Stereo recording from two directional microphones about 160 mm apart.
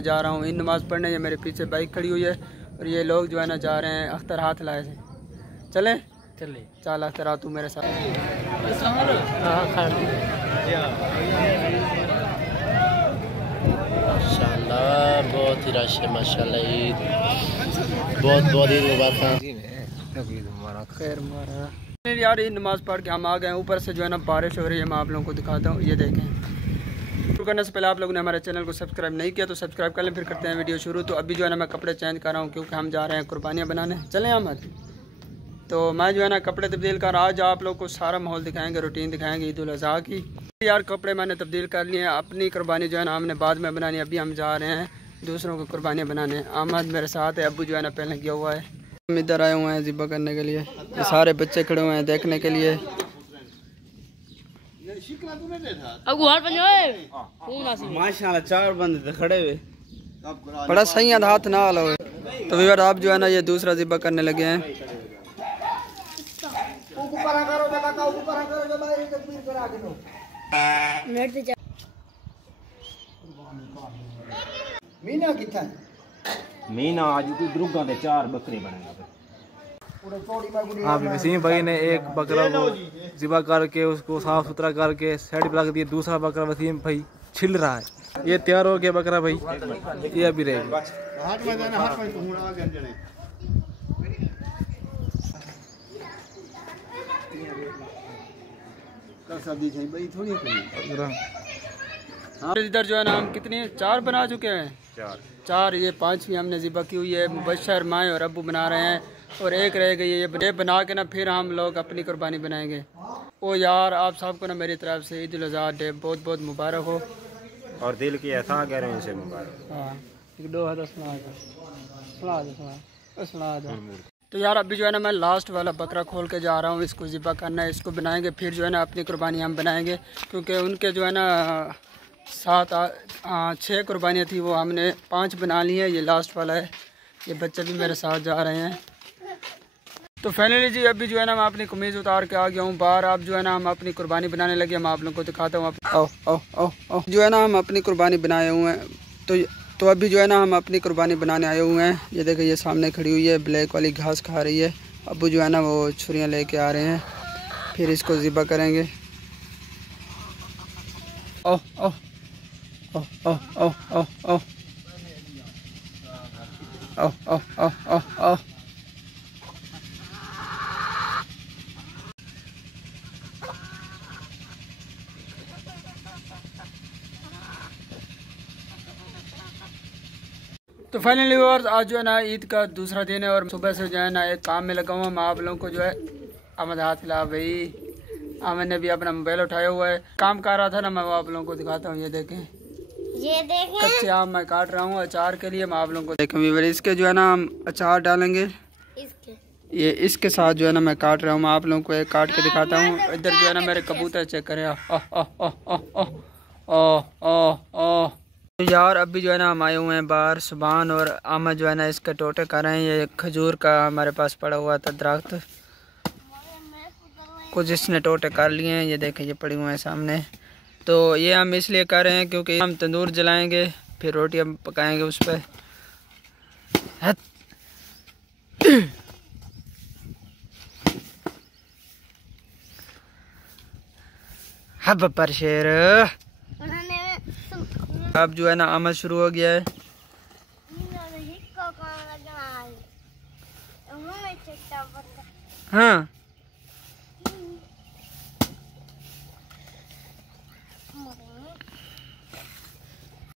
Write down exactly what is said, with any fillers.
जा रहा हूँ इन नमाज़ पढ़ने। ये मेरे पीछे बाइक खड़ी हुई है और ये लोग जो है ना जा रहे हैं अख्तर हाथ लाए थे। चले चले चल अख्तर आ तू मेरे साथ। माशाल्लाह बहुत ही रश है माशाल्लाह। ईद बहुत बहुत ईद मुबारक खैर मारा यार। ईद नमाज़ पढ़ के हम आ गए। ऊपर से जो है ना बारिश हो रही है। मैं आप लोगों को दिखाता हूँ, ये देखें। शुरू करने से पहले आप लोगों ने हमारे चैनल को सब्सक्राइब नहीं किया तो सब्सक्राइब कर लें, फिर करते हैं वीडियो शुरू। तो अभी जो है ना मैं कपड़े चेंज कर रहा हूँ क्योंकि हम जा रहे हैं कुर्बानियाँ बनाने। चलें अहमद। तो मैं जो है ना कपड़े तब्दील कर आज आप लोग को सारा माहौल दिखाएंगे, रूटीन दिखाएंगे ईद उल अज़हा की। यार कपड़े मैंने तब्दील कर लिए हैं। अपनी कुर्बानी जो है ना हमने बाद में बनानी। अभी हम जा रहे हैं दूसरों को कुर्बानियाँ बनाने। अहमद मेरे साथ है, अब्बू जो है ना पहले गया हुआ है। हम इधर आए हुए हैं ज़िब्हा करने के लिए। ये सारे बच्चे खड़े हुए हैं देखने के लिए। माशाल्लाह चार बंदे खड़े हुए, बड़ा सही हाथ ना लो। तो यार आप जो है ना ये दूसरा ज़िब्हा करने लगे हैं। मीना कितना मीना आज कोई ग्रुपा के चार बकरे बनेगा। हाँ वसीम भाई ने एक बकरा को ज़िबा करके उसको साफ सुथरा करके साइड पे रख दिया। दूसरा बकरा वसीम भाई छिल रहा है। ये तैयार हो गया बकरा भाई, ये अभी रहेगा। इधर जो है ना हम कितने चार बना चुके हैं। चार चार ये पांचवी हमने ज़िबा की हुई है। मुबशर माए और अब्बू बना रहे हैं और एक रह गई है। ये बना के ना फिर हम लोग अपनी कुर्बानी बनाएंगे। ओ यार आप सबको ना मेरी तरफ से ईद उल अज़हा डे बहुत बहुत मुबारक हो और दिल की ऐसा कह रहे हैं इसे मुबारक। हाँ दो हज़ार सुना दो। तो यार अभी जो है ना मैं लास्ट वाला बकरा खोल के जा रहा हूँ। इसको ज़िबा करना है, इसको बनाएंगे फिर जो है ना अपनी कुर्बानी हम बनाएंगे। क्योंकि उनके जो है ना सात छः कुर्बानियाँ थी, वो हमने पाँच बना ली हैं। ये लास्ट वाला है। ये बच्चे भी मेरे साथ जा रहे हैं। तो फाइनली जी अभी जो है ना मैं अपनी कमीज़ उतार के आ गया हूँ बाहर। अब जो है ना हम अपनी कुर्बानी बनाने लगे। मैं आप लोगों को दिखाता हूँ। आओ आओ आओ आओ जो है ना हम अपनी कुर्बानी बनाए हुए हैं। तो तो अभी जो है ना हम अपनी कुर्बानी बनाने आए हुए हैं। ये देखिए ये सामने खड़ी हुई है, ब्लैक वाली घास खा रही है। अब्बू जो है ना वो छुरियाँ लेके आ रहे हैं, फिर इसको ज़िबा करेंगे। ओ ओ ओ ओ ओ ओ ओ ओ ओ ओ ओ तो फाइनली व्यूअर्स आज जो है ना ईद का दूसरा दिन है और सुबह से जो है ना एक काम में लगा हुआ। मैं आप लोगों को जो है अहमद हाथ ला भाई। अहमद ने भी अपना मोबाइल उठाया हुआ है, काम कर रहा था ना। मैं आप लोगों को दिखाता हूँ। ये देखें ये देखें कच्चे आम मैं काट रहा हूँ अचार के लिए। मैं आप लोगों को देखें व्यूअर्स इसके जो है ना हम अचार डालेंगे। इसके ये इसके साथ जो है ना मैं काट रहा हूँ। मैं आप लोगों को एक काट के दिखाता हूँ। इधर जो है ना मेरे कबूतर चेक करें। ओ यार अभी जो है ना हम आए हुए हैं बाहर सुबहान और अहमद जो है ना इसके टोटे कर रहे हैं। ये खजूर का हमारे पास पड़ा हुआ था दरख्त, कुछ इसने टोटे कर लिए हैं। ये देखें ये पड़े हुए हैं सामने। तो ये हम इसलिए कर रहे हैं क्योंकि हम तंदूर जलाएंगे फिर रोटियां पकाएंगे उस पर। हब पर शेर अब जो है ना अमल शुरू हो गया है। हाँ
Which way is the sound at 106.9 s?
10° right (ahead or behind).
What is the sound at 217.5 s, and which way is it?
Speech, centre (ahead or behind).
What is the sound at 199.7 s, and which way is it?
Speech, 10° left (ahead or behind).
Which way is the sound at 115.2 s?
5° right (ahead or behind).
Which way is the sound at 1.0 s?
15° left (ahead or behind).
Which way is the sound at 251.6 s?
5° left (ahead or behind).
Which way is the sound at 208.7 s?
5° right (ahead or behind).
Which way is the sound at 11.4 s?
90° left.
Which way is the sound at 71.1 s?
75° right (ahead or behind).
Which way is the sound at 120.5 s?
25° right (ahead or behind).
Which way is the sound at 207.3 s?
5° left (ahead or behind).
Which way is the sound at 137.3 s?
5° right (ahead or behind).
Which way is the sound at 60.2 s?
20° right (ahead or behind).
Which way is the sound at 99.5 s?
20° right (ahead or behind).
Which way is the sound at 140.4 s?
5° left (ahead or behind).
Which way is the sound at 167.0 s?
Centre (ahead or behind).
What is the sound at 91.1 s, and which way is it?
Speech, 75° right (ahead or behind).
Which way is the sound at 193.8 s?
25° right (ahead or behind).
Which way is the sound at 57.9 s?
55° right (ahead or behind).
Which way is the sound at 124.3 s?
10° left (ahead or behind).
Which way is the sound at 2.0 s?
Centre (ahead or behind).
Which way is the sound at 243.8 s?
15° left (ahead or behind).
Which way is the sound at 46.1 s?
5° left (ahead or behind).